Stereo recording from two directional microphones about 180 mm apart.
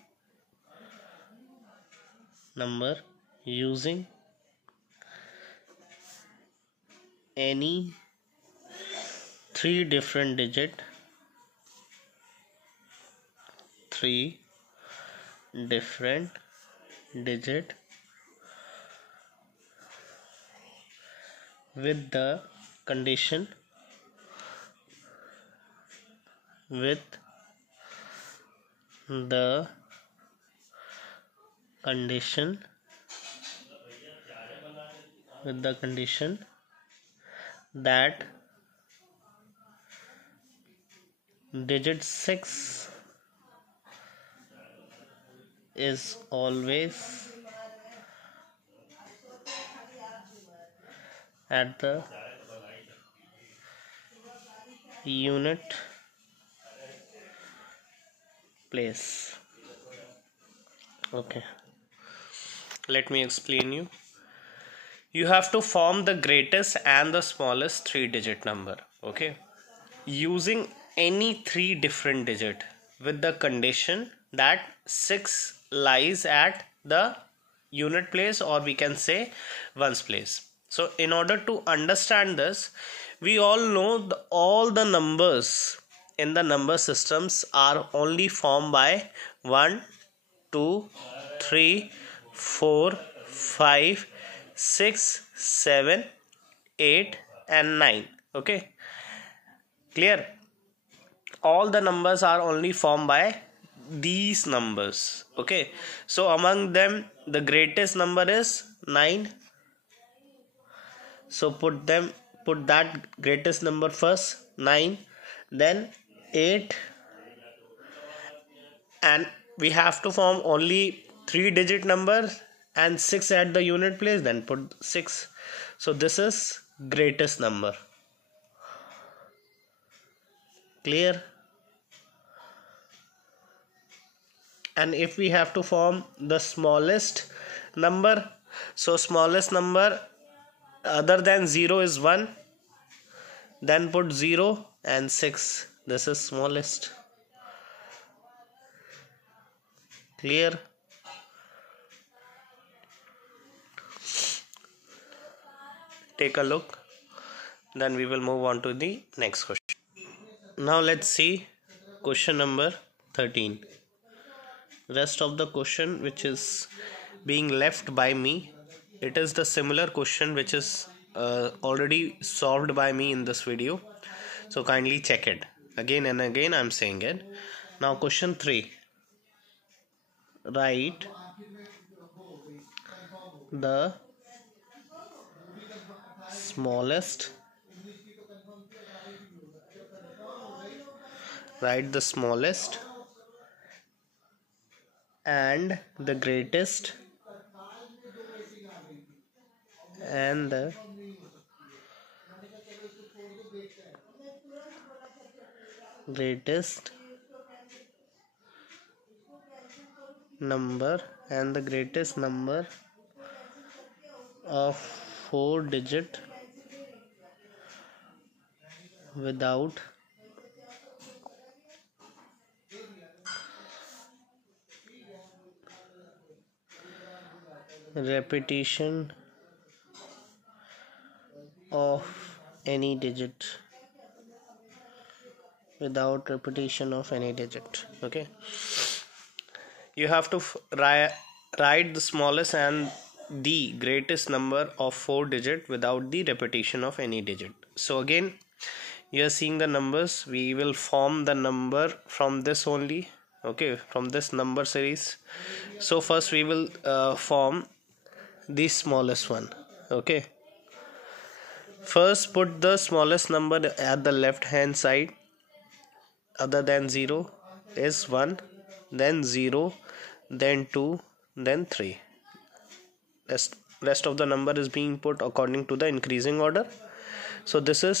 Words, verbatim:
Number, using any three different digit three different digit with the condition with the condition with the condition that digit six is always at the unit place. Okay, let me explain you. You have to form the greatest and the smallest three digit number, okay, using any three different digit with the condition that six lies at the unit place, or we can say ones place. So in order to understand this, we all know the, all the numbers in the number systems are only formed by one, two, three, four, five, six, seven, eight and nine. Okay, clear? All the numbers are only formed by these numbers. Okay, so among them the greatest number is nine. So put them put that greatest number first, nine, then eight, and we have to form only three digit number and six at the unit place, then put six. So this is greatest number. Clear? And if we have to form the smallest number, so smallest number other than zero is one, then put zero and six. This is smallest. Clear? Take a look, then we will move on to the next question. Now let's see question number thirteen. Rest of the question which is being left by me, it is the similar question which is uh, already solved by me in this video, so kindly check it again and again. I'm saying it. Now question three, write the smallest write the smallest and the greatest and the greatest number and the greatest number of four digit without repetition of any digit without repetition of any digit. Okay, you have to write write the smallest and the greatest number of four digit without the repetition of any digit. So again, you are seeing the numbers. We will form the number from this only, okay, from this number series. So first we will uh, form the smallest one. Okay, first put the smallest number at the left hand side other than zero is one, then zero, then two, then three. Rest, rest of the number is being put according to the increasing order. So this is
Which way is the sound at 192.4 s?
40° left (ahead or behind).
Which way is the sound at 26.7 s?
45° left (ahead or behind).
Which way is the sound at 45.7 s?
40° left (ahead or behind).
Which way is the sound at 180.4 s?
40° left (ahead or behind).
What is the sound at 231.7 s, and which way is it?
Speech, 40° left (ahead or behind).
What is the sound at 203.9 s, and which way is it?
Dishes, 70° left (ahead or behind).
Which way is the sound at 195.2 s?
40° left (ahead or behind).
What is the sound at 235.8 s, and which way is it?
Speech, 40° left (ahead or behind).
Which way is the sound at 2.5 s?
45° left (ahead or behind).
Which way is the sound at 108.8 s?
35° left (ahead or behind).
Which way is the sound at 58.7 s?
45° left (ahead or behind).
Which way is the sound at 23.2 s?
40° left (ahead or behind).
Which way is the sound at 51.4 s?
45° left (ahead or behind).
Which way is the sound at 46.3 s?
50° left (ahead or behind).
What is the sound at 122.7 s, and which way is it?
Speech, 35° left (ahead or behind).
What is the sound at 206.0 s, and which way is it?
Speech, 40° left (ahead or behind).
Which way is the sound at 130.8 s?
40° left (ahead or behind).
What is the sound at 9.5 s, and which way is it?
Speech, 40° left (ahead or behind).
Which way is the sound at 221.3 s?
45° left (ahead or behind).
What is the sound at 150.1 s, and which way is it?
Speech, 40° left (ahead or behind).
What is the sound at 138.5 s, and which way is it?
Speech, 25° left (ahead or behind).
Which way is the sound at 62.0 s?
10° left (ahead or behind).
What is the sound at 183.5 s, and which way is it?
Speech, 40° left (ahead or behind).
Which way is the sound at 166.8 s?
20° left (ahead or behind).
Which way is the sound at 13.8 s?
40° left (ahead or behind).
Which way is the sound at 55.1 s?
45° left (ahead or behind).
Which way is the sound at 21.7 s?
45° left (ahead or behind).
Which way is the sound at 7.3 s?
45° left (ahead or behind).